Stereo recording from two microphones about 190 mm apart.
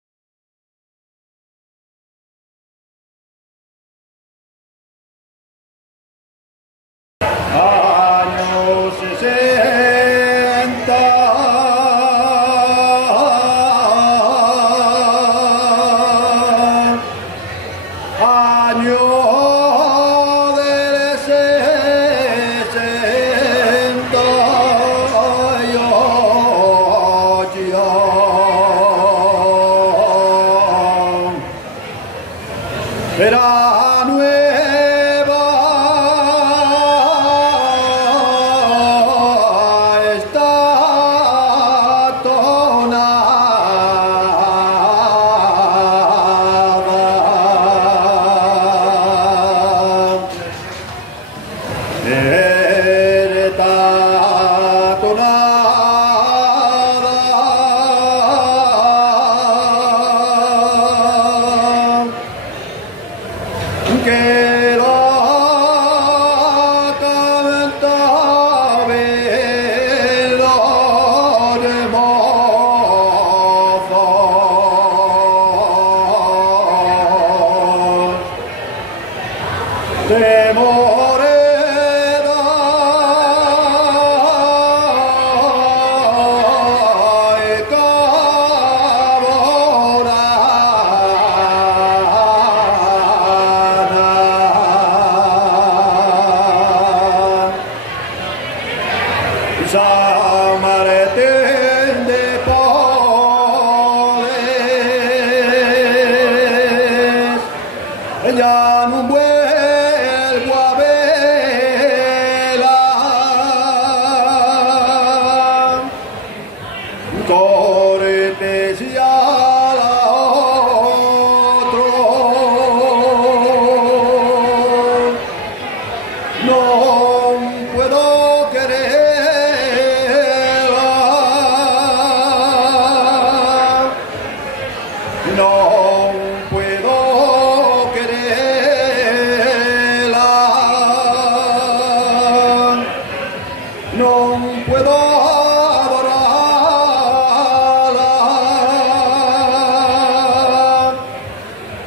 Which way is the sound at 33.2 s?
60° left (ahead or behind).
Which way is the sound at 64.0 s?
60° left (ahead or behind).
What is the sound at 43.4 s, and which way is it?
Music, 65° left (ahead or behind).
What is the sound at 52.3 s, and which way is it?
Music, 60° left (ahead or behind).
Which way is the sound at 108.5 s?
60° left (ahead or behind).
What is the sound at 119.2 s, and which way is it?
Music, 60° left (ahead or behind).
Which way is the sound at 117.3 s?
60° left (ahead or behind).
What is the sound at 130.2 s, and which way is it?
Music, 65° left (ahead or behind).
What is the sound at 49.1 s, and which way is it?
Music, 65° left (ahead or behind).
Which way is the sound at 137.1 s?
65° left (ahead or behind).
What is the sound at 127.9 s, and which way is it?
Music, 65° left (ahead or behind).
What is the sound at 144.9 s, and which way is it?
Music, 60° left (ahead or behind).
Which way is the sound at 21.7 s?
65° left (ahead or behind).